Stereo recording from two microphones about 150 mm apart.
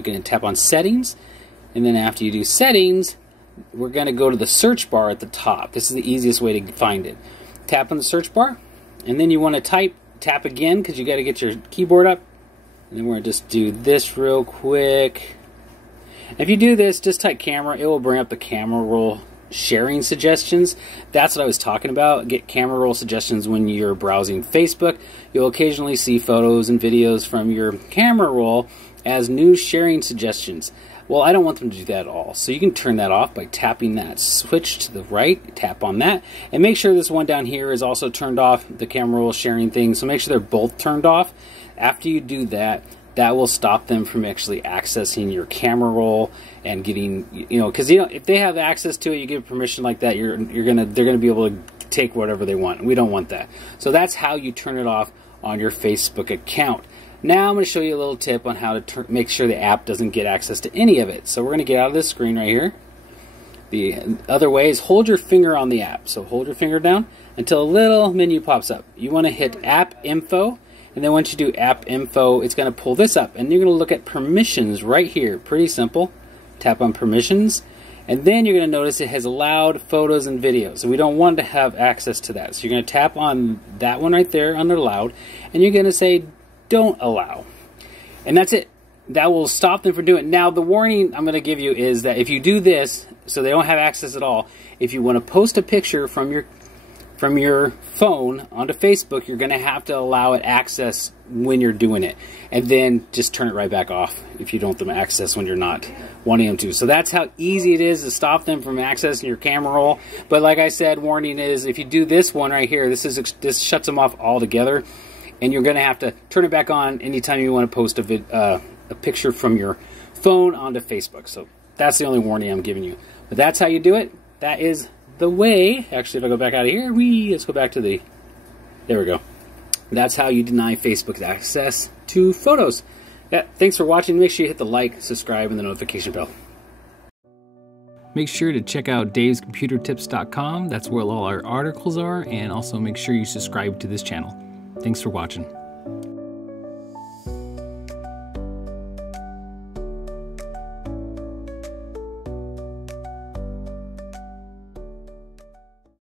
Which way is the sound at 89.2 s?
60° right (ahead or behind).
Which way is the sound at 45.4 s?
50° right (ahead or behind).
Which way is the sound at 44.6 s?
55° right (ahead or behind).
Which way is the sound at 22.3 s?
55° right (ahead or behind).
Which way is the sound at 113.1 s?
60° right (ahead or behind).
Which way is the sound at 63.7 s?
50° right (ahead or behind).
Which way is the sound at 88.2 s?
55° right (ahead or behind).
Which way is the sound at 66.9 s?
50° right (ahead or behind).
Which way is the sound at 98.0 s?
55° right (ahead or behind).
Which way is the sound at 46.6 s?
55° right (ahead or behind).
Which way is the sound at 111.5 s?
65° right (ahead or behind).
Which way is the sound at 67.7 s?
50° right (ahead or behind).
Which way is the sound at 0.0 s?
50° right (ahead or behind).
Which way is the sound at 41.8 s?
55° right (ahead or behind).